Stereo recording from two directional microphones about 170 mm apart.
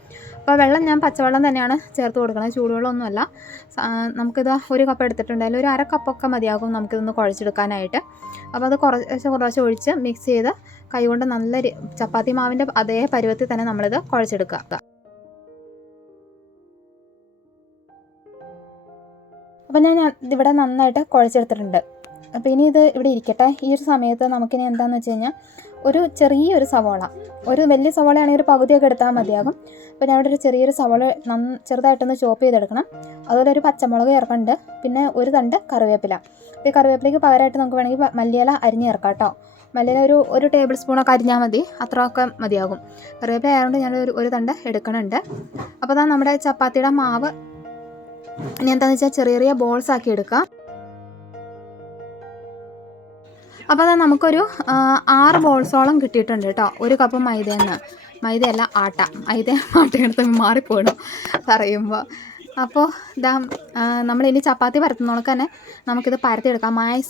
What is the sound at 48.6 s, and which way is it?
Speech, 15° left (ahead or behind).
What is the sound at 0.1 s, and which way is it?
Music, 15° left (ahead or behind).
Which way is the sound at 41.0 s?
20° left (ahead or behind).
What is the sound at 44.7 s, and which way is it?
Speech, 20° left (ahead or behind).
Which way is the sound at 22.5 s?
15° left (ahead or behind).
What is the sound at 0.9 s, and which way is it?
A woman's voice, 15° left (ahead or behind).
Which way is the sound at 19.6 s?
15° left (ahead or behind).